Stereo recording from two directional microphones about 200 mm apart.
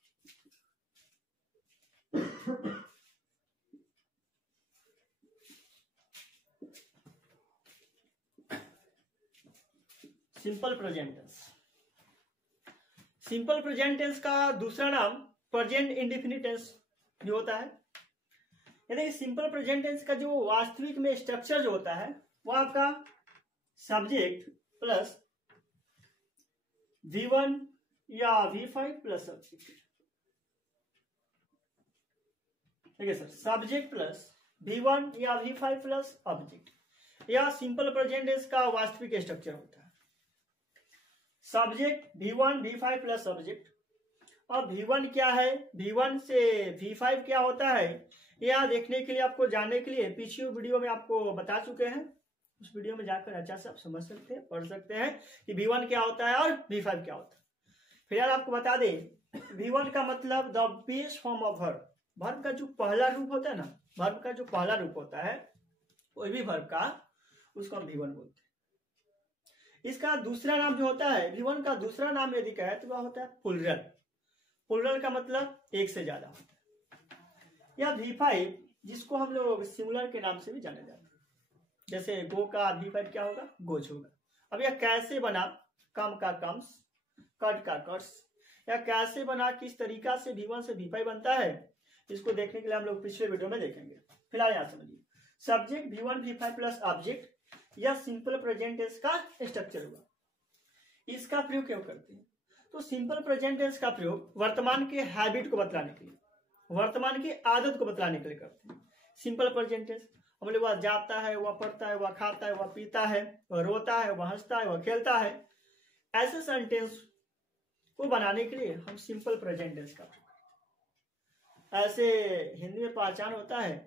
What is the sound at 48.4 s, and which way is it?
Speech, centre (ahead or behind).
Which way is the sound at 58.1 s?
10° right (ahead or behind).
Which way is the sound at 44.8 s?
15° right (ahead or behind).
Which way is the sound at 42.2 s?
15° right (ahead or behind).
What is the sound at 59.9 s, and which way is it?
A man's voice, 15° right (ahead or behind).